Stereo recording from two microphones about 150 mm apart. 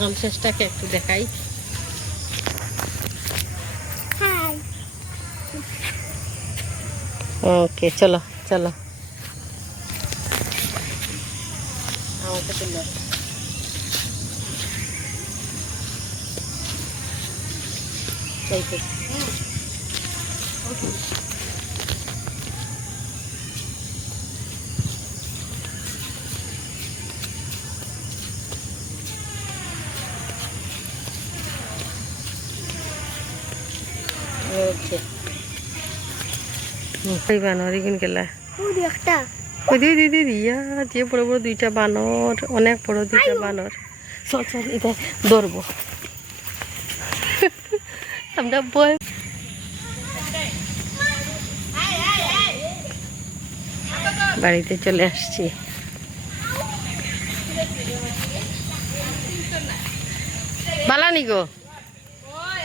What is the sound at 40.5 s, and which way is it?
Speech, 5° right (ahead or behind).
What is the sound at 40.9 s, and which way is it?
Speech, 5° left (ahead or behind).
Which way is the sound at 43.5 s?
15° right (ahead or behind).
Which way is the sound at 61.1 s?
25° left (ahead or behind).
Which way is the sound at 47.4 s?
10° right (ahead or behind).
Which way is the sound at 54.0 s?
5° left (ahead or behind).